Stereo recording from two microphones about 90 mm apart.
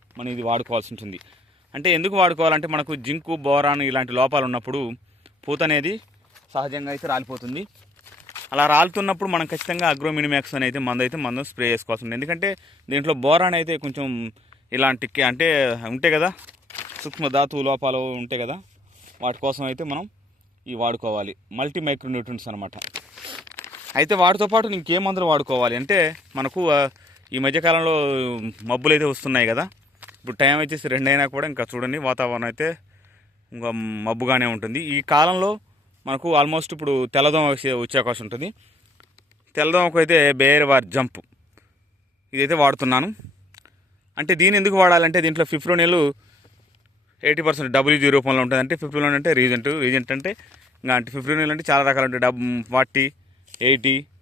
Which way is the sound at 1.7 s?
75° right (ahead or behind).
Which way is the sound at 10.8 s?
20° right (ahead or behind).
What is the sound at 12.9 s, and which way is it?
Speech, 90° right.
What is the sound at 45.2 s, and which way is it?
A man's voice, 65° right (ahead or behind).